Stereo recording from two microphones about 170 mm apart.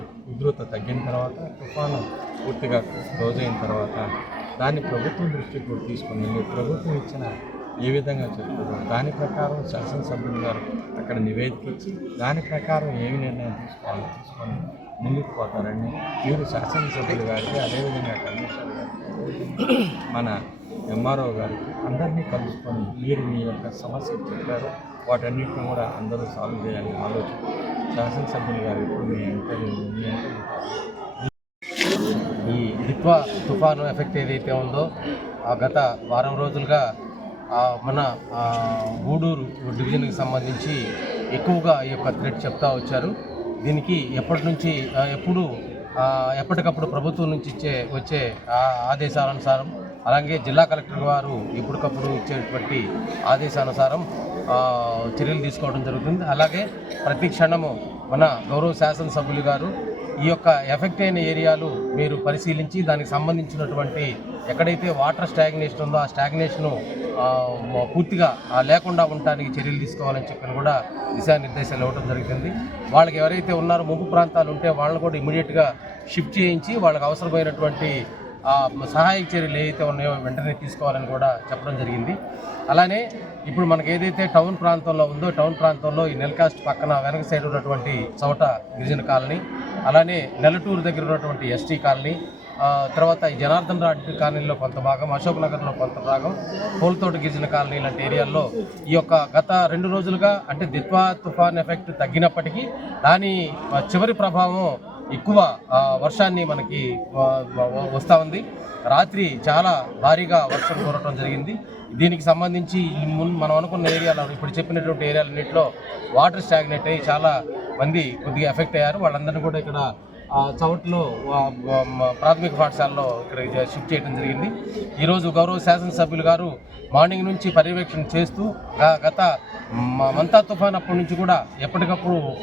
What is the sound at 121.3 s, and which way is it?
A man's voice, 15° left (ahead or behind).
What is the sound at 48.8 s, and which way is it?
Speech, 15° left (ahead or behind).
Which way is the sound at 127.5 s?
15° left (ahead or behind).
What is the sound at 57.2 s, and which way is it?
Speech, 15° left (ahead or behind).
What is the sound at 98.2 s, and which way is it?
A man's voice, 15° left (ahead or behind).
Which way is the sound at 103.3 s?
15° left (ahead or behind).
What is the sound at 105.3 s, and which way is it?
A man's voice, 15° left (ahead or behind).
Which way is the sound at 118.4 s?
10° left (ahead or behind).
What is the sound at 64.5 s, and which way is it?
Speech, 15° left (ahead or behind).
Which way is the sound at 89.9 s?
20° left (ahead or behind).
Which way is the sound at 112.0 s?
15° left (ahead or behind).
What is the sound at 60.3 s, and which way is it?
Speech, 15° left (ahead or behind).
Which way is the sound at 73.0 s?
15° left (ahead or behind).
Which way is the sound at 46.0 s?
10° left (ahead or behind).